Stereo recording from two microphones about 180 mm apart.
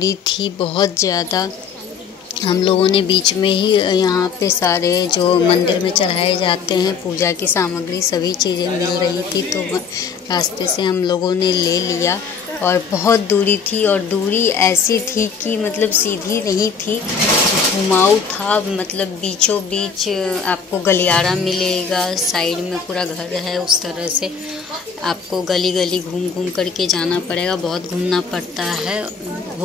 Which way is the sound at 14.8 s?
15° left (ahead or behind).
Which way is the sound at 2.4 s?
30° left (ahead or behind).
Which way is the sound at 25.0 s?
Centre (ahead or behind).